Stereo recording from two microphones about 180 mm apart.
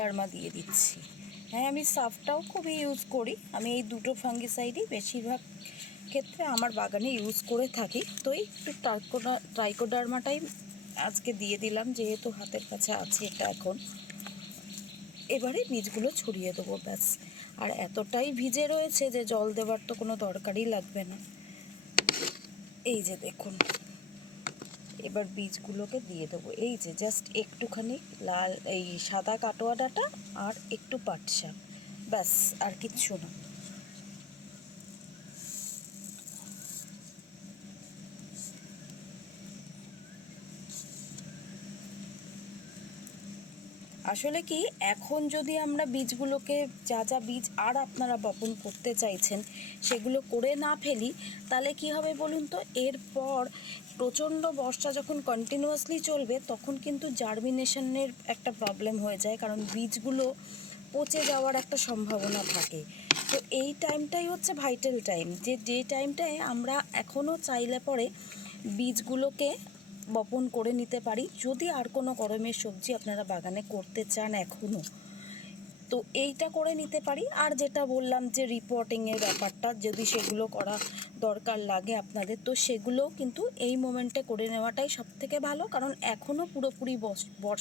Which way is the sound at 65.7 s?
35° left (ahead or behind).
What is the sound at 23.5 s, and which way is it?
Speech, 50° left (ahead or behind).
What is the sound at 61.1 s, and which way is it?
Speech, 50° left (ahead or behind).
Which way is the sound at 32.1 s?
35° left (ahead or behind).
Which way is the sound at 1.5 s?
40° left (ahead or behind).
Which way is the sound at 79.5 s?
35° left (ahead or behind).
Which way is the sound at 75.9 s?
40° left (ahead or behind).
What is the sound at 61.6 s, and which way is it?
Speech, 40° left (ahead or behind).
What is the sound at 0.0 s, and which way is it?
Speech, 35° left (ahead or behind).